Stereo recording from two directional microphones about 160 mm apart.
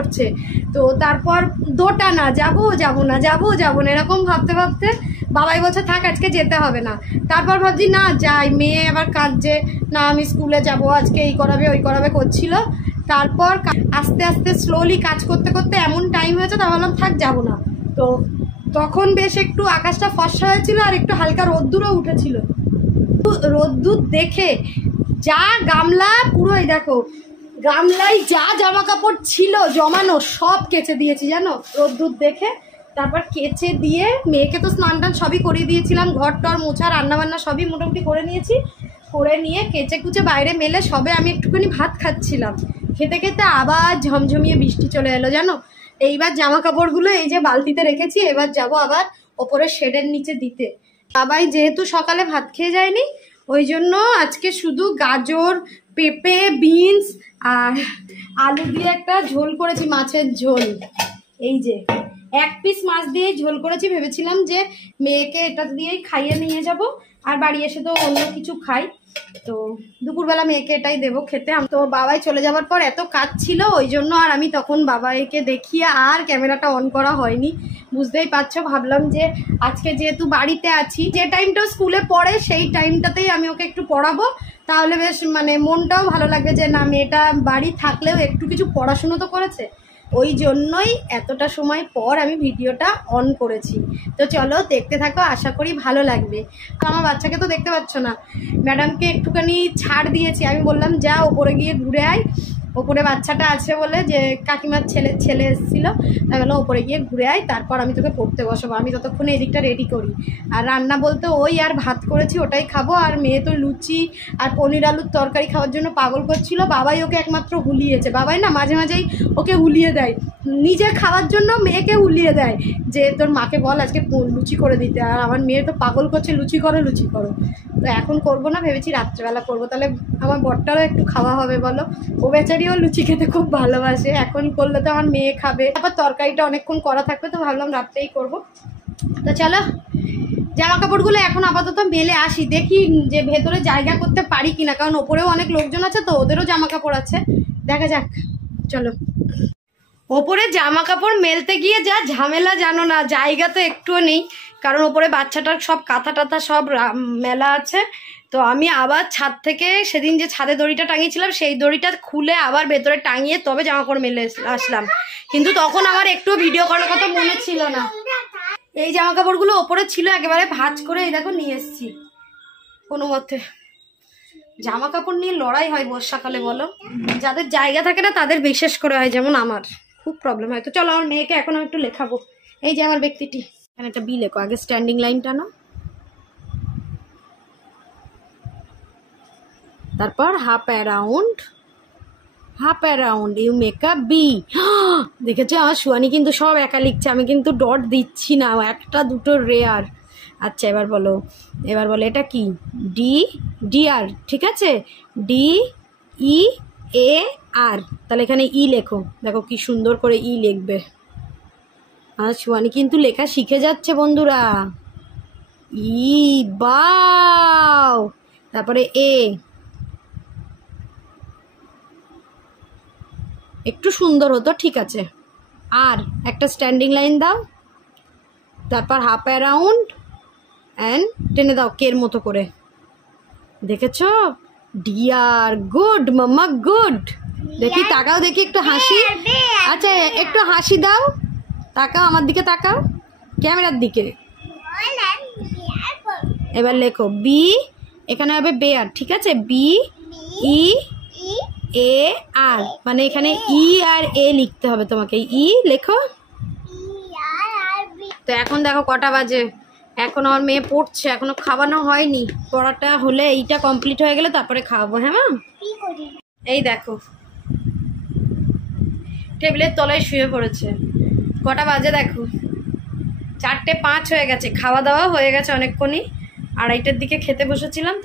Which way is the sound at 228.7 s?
30° right (ahead or behind).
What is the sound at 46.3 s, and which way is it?
A woman's voice, 5° left (ahead or behind).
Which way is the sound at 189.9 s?
30° right (ahead or behind).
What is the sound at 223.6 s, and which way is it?
Speech, 30° right (ahead or behind).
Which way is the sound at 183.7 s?
40° right (ahead or behind).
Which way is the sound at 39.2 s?
Centre (ahead or behind).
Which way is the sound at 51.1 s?
10° left (ahead or behind).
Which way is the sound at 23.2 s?
10° left (ahead or behind).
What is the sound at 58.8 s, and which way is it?
A woman's voice, 10° left (ahead or behind).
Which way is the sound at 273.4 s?
Centre (ahead or behind).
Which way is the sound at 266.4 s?
5° right (ahead or behind).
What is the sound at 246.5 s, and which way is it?
Speech, 40° right (ahead or behind).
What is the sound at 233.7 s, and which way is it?
A woman's voice, 40° right (ahead or behind).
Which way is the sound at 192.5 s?
30° right (ahead or behind).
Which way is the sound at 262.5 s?
35° right (ahead or behind).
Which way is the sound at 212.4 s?
35° right (ahead or behind).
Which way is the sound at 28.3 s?
30° left (ahead or behind).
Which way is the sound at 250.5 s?
40° right (ahead or behind).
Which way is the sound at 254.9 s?
35° right (ahead or behind).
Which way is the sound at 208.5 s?
40° right (ahead or behind).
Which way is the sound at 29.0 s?
15° left (ahead or behind).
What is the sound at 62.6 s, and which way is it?
A woman's voice, 30° left (ahead or behind).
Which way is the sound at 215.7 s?
30° right (ahead or behind).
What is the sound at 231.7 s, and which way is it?
Speech, 40° right (ahead or behind).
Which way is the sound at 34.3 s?
15° left (ahead or behind).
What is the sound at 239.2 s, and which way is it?
A child's voice, 5° right (ahead or behind).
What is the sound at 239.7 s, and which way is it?
A woman's voice, 25° right (ahead or behind).